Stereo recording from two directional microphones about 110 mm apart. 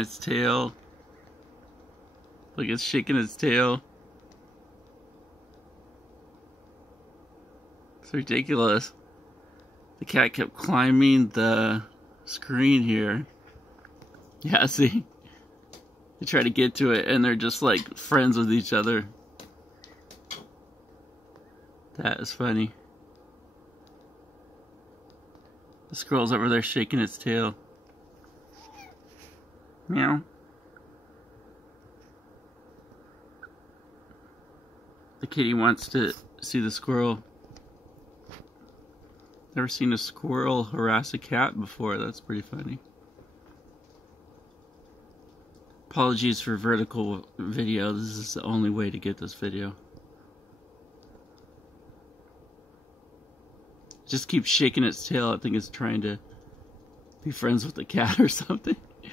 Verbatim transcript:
Its tail. Look, it's shaking its tail. It's ridiculous. The cat kept climbing the screen here. Yeah, see? They try to get to it and they're just like friends with each other. That is funny. The squirrel's over there shaking its tail. Meow. The kitty wants to see the squirrel. Never seen a squirrel harass a cat before. That's pretty funny. Apologies for vertical video. This is the only way to get this video. Just keeps shaking its tail. I think it's trying to be friends with the cat or something.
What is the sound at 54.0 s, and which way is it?
Speech, 5° left (ahead or behind).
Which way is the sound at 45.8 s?
Centre (ahead or behind).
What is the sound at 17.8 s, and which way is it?
Speech, 10° left (ahead or behind).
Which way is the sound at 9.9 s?
Centre (ahead or behind).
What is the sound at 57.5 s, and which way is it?
Speech, 10° left (ahead or behind).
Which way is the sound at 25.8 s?
15° right (ahead or behind).